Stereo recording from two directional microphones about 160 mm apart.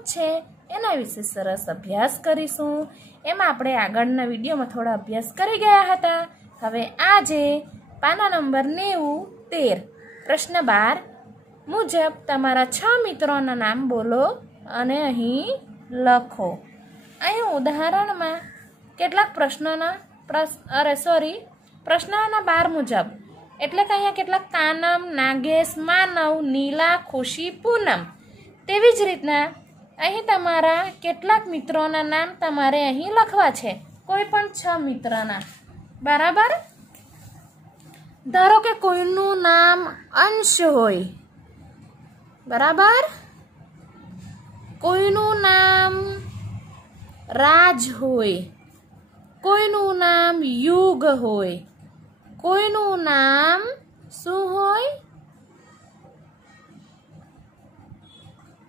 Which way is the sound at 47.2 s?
25° right (ahead or behind).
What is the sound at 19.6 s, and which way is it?
A woman's voice, 10° right (ahead or behind).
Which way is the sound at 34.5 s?
20° left (ahead or behind).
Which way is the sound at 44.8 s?
25° right (ahead or behind).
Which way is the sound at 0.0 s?
15° right (ahead or behind).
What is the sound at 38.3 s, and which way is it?
A woman's voice, 5° right (ahead or behind).